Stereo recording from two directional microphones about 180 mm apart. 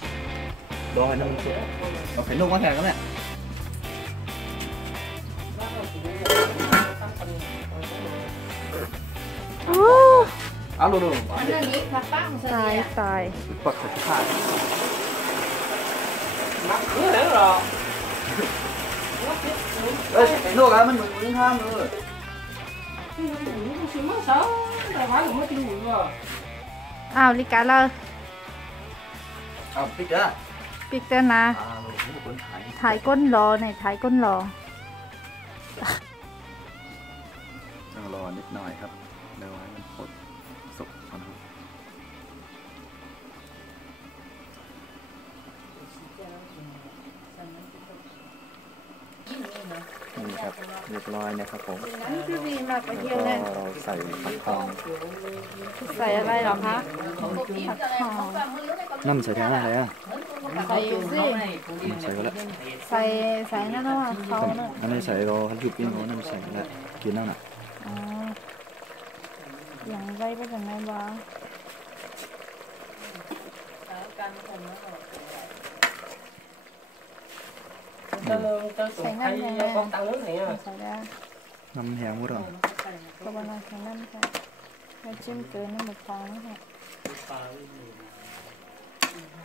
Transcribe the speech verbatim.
Đồ này nó phải nung quá thèm các bạn. Alo đồ. Tài tài. Bật thật thà. Nắp cứ đấy rồi. Ê, cái nồi cái mình mới muốn ham nữa. À, đi cá lơ. À, biết chưa? Biết chưa nè. Thái con lò này, thái con lò. Đang rอนิดหน่อยครับเดี๋ยวให้มันพดสุกก่อนครับนี่ครับเรียบร้อยนะครับผมแล้วก็เราใส่ผักทองใส่อะไรหรอคะผักทองน้ำใส่ทั้งอะไรอ่ะใส่สิใส่ก็แล้วใส่ใส่นั่นว่าเขาเนี่ยอันนี้ใส่รอหยุดปิ้งเขาน้ำใส่แล้วกินนั่นน่ะอ๋ออย่างไรก็อย่างไรบ้างใส่น้ำยังไงใส่ได้น้ำแห้งหมดหรอก็บรรณาใส่น้ำใส่ไม่จิ้มเกลือน้ำหมดฟองนี่ค่ะ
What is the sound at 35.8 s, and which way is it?
Music, 20° left (ahead or behind).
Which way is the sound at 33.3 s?
15° left (ahead or behind).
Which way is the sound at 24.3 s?
Centre (ahead or behind).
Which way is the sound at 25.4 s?
Centre (ahead or behind).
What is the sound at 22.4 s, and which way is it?
Music, centre (ahead or behind).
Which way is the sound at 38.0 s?
Centre (ahead or behind).